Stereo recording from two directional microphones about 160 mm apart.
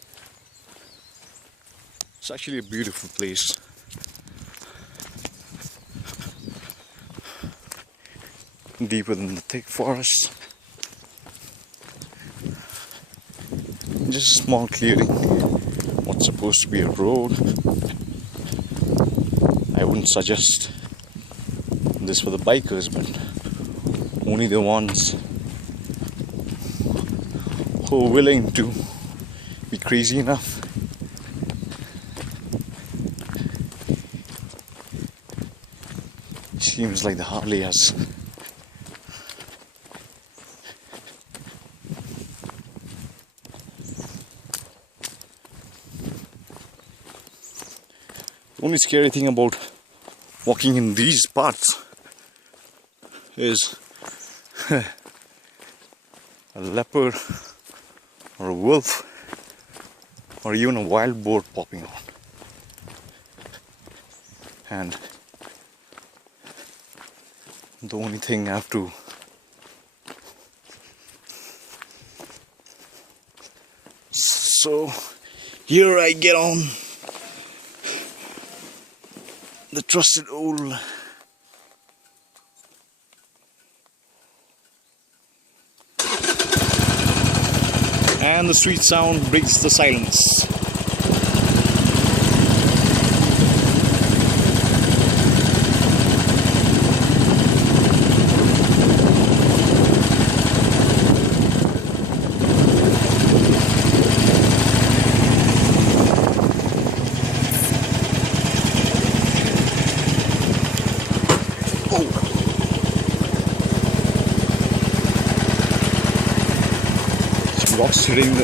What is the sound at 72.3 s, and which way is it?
Walk, 20° right (ahead or behind).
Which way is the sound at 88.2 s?
50° right (ahead or behind).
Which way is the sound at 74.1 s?
20° right (ahead or behind).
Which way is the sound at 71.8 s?
5° left (ahead or behind).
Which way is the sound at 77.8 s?
60° right (ahead or behind).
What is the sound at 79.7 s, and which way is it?
Speech, 35° right (ahead or behind).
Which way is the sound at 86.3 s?
10° left (ahead or behind).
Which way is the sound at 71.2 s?
15° right (ahead or behind).